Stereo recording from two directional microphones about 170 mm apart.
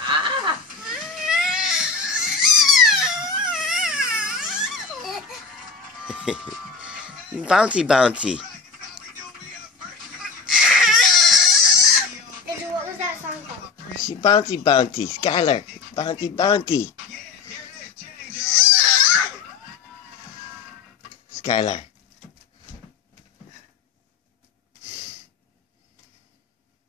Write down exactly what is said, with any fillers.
Ah. Bouncy, bouncy. What was that song called? She bouncy, bouncy. Skylar, bouncy, bouncy. Skylar.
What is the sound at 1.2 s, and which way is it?
Baby cry, 5° right (ahead or behind).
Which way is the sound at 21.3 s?
25° left (ahead or behind).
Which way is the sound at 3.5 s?
5° right (ahead or behind).